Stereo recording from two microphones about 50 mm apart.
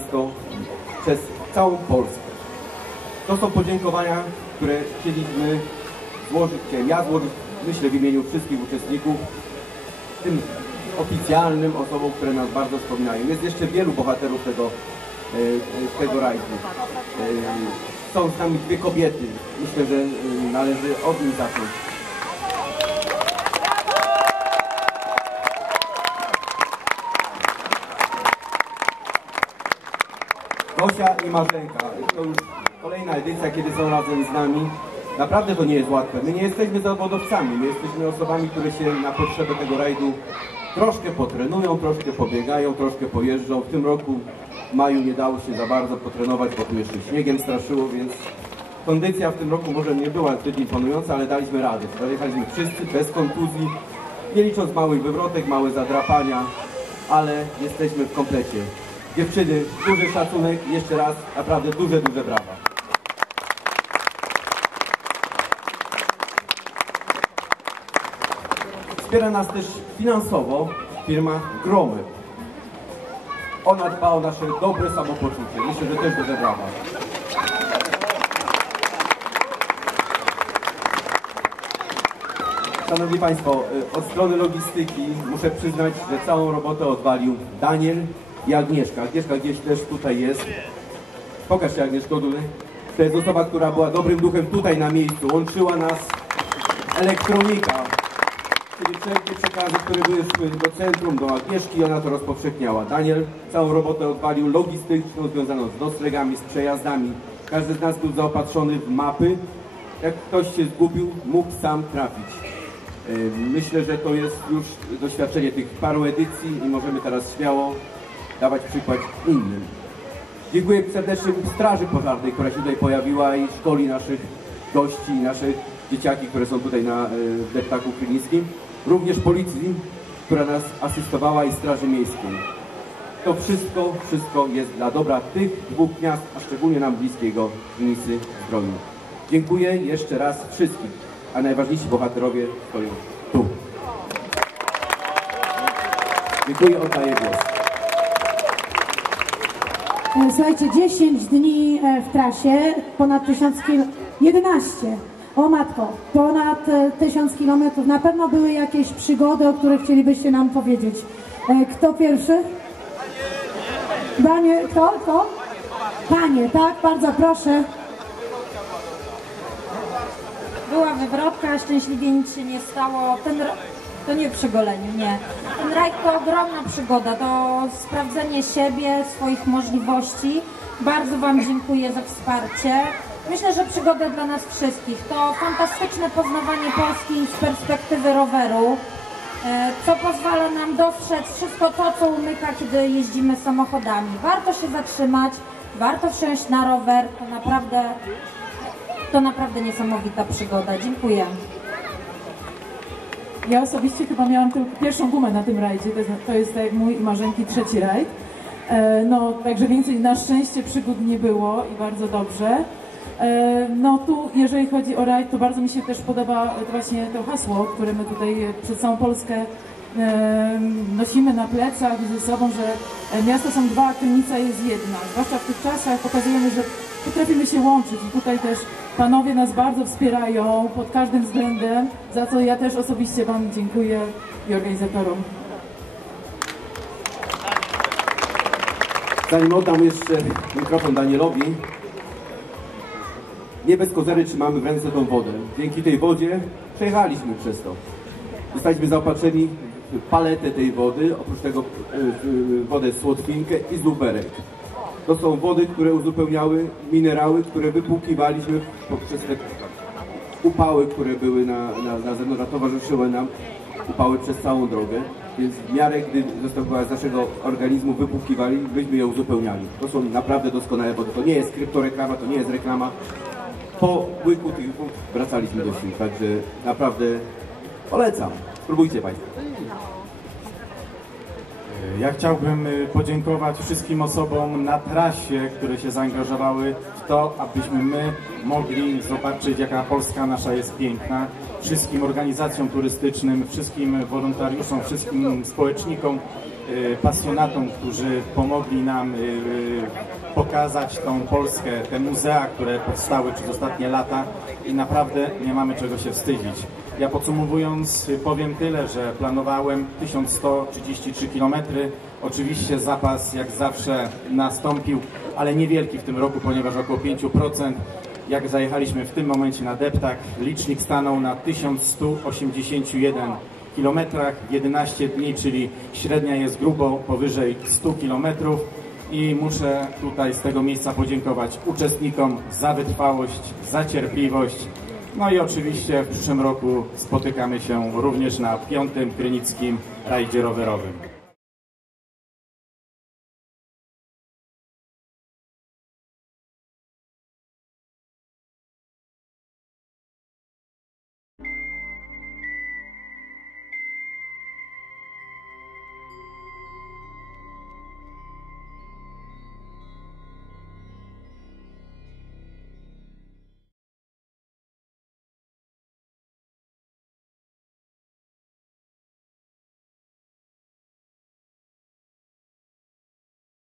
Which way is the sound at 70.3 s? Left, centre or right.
Right.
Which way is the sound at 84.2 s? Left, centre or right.
Right.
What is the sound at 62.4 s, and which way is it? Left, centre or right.
Speech, left.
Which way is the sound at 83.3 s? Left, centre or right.
Centre.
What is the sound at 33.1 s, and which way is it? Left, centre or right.
Speech, right.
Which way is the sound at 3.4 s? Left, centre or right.
Left.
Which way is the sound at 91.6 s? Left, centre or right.
Right.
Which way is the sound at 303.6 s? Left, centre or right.
Left.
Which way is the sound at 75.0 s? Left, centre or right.
Right.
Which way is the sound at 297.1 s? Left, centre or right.
Left.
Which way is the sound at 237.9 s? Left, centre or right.
Left.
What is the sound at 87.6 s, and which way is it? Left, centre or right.
Speech, right.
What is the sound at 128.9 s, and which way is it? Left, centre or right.
Speech, right.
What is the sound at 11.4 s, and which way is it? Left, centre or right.
Speech, centre.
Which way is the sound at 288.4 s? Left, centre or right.
Left.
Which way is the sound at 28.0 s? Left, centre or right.
Left.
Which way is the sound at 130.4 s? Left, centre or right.
Right.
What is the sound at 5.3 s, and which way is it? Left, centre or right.
Speech, left.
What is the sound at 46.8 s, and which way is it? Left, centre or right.
Speech, right.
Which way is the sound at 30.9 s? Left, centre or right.
Left.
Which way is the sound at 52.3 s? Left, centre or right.
Right.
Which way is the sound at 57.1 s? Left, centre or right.
Centre.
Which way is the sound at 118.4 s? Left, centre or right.
Right.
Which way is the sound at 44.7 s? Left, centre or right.
Right.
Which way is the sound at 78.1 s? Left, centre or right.
Left.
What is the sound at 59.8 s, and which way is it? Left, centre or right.
Speech, right.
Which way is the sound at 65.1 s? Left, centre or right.
Left.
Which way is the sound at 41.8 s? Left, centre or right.
Right.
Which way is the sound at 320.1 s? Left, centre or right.
Left.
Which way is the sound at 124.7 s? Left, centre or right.
Right.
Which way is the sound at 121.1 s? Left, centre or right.
Right.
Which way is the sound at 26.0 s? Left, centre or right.
Left.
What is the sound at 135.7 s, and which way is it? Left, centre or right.
Speech, right.